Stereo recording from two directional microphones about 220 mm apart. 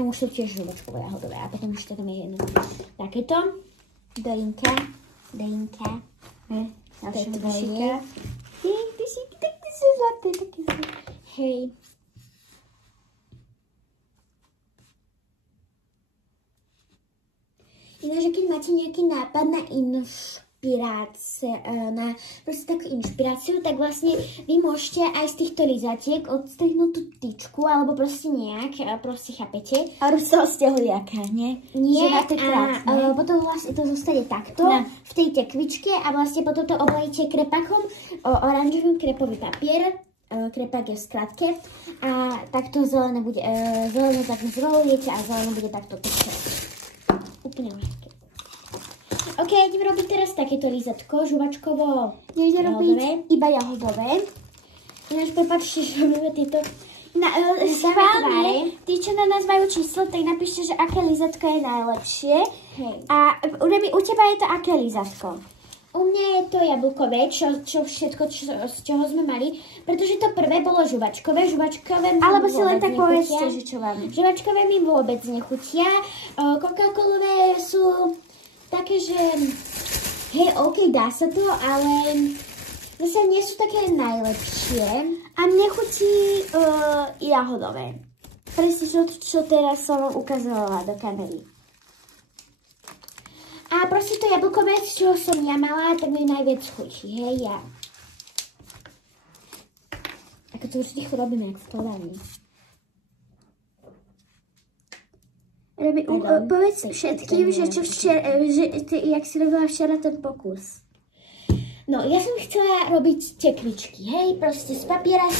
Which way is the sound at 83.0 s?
20° left (ahead or behind).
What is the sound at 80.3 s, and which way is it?
A child's voice, 20° left (ahead or behind).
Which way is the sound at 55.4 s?
15° left (ahead or behind).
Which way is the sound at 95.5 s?
20° left (ahead or behind).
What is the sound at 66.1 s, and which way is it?
A child's voice, 25° left (ahead or behind).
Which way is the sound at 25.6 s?
20° left (ahead or behind).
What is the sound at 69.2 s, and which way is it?
A woman's voice, 20° left (ahead or behind).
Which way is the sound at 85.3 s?
10° right (ahead or behind).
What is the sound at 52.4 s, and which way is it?
Speech, 15° right (ahead or behind).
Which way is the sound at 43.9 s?
40° left (ahead or behind).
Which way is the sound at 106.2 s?
15° right (ahead or behind).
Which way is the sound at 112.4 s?
25° left (ahead or behind).